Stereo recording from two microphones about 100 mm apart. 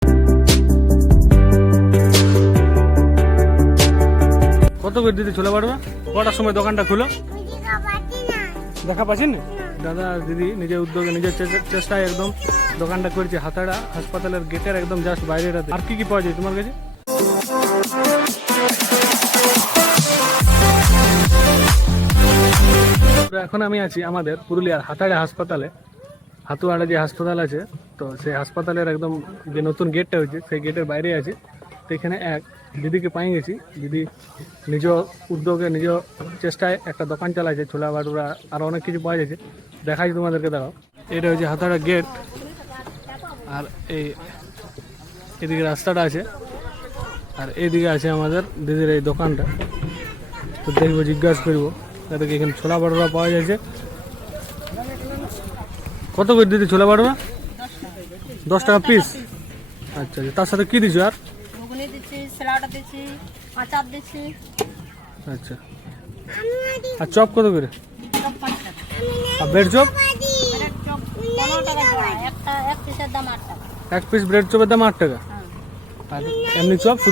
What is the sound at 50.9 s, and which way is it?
Speech, 20° right (ahead or behind).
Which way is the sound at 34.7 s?
15° left (ahead or behind).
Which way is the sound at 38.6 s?
25° left (ahead or behind).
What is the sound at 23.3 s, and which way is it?
Speech, 15° left (ahead or behind).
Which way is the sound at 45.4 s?
15° right (ahead or behind).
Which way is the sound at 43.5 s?
10° right (ahead or behind).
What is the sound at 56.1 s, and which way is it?
Speech, 15° right (ahead or behind).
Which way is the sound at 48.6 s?
20° right (ahead or behind).